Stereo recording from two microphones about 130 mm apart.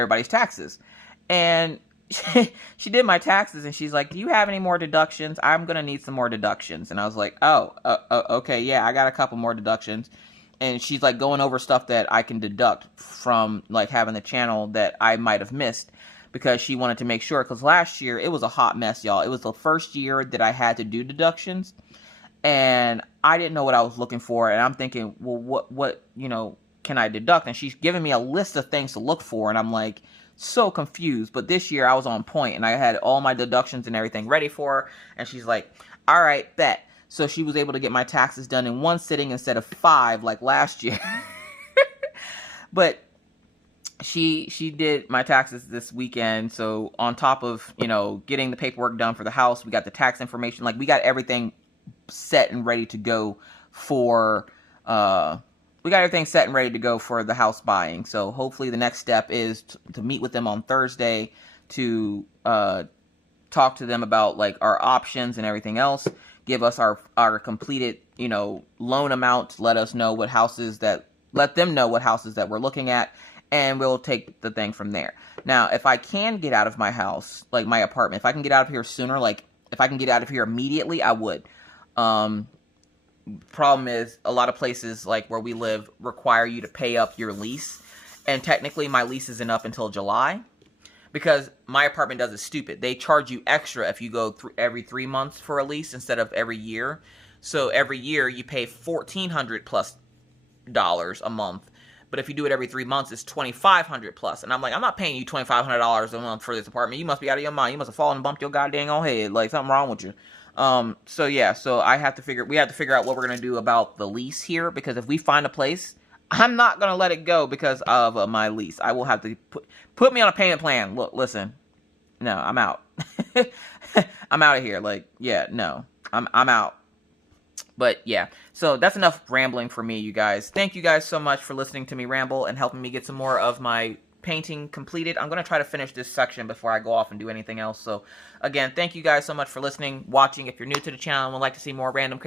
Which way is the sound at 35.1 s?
Centre (ahead or behind).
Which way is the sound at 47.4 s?
5° left (ahead or behind).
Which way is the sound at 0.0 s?
20° left (ahead or behind).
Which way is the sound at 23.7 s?
20° left (ahead or behind).